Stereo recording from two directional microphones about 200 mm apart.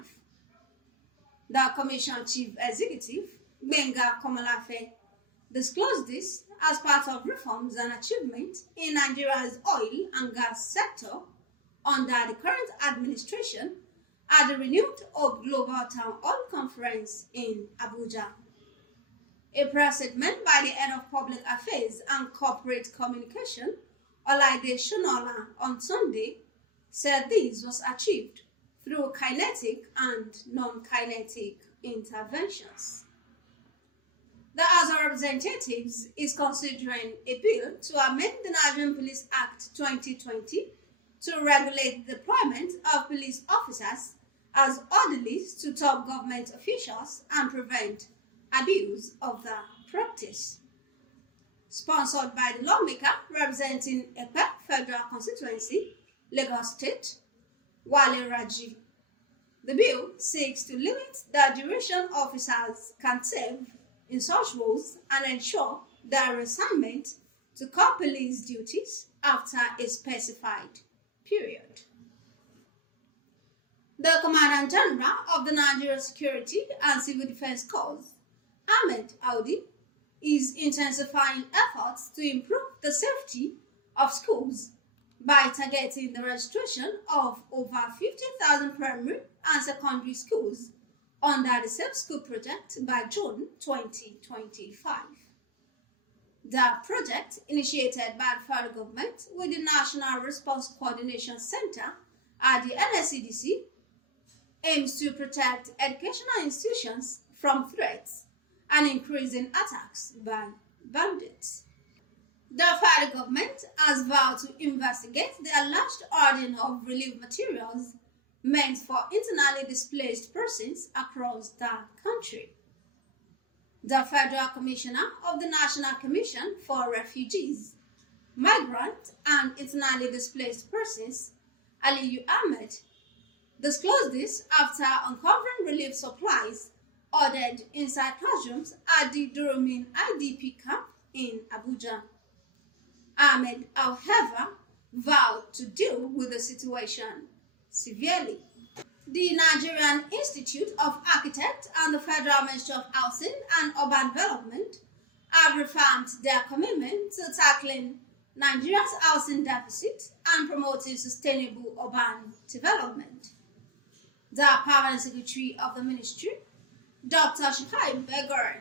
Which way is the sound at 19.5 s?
50° left (ahead or behind).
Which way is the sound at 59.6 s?
45° left (ahead or behind).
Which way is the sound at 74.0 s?
50° left (ahead or behind).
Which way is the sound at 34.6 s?
50° left (ahead or behind).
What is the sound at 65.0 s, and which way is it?
A woman's voice, 50° left (ahead or behind).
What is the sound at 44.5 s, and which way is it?
A woman's voice, 45° left (ahead or behind).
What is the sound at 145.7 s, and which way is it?
A woman's voice, 50° left (ahead or behind).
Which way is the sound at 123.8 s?
50° left (ahead or behind).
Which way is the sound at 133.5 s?
45° left (ahead or behind).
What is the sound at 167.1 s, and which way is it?
A woman's voice, 50° left (ahead or behind).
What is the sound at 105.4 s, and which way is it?
A woman's voice, 50° left (ahead or behind).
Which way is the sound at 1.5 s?
50° left (ahead or behind).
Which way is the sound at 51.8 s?
45° left (ahead or behind).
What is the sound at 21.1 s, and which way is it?
A woman's voice, 45° left (ahead or behind).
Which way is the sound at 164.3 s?
50° left (ahead or behind).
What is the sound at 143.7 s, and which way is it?
A woman's voice, 45° left (ahead or behind).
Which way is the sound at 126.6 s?
45° left (ahead or behind).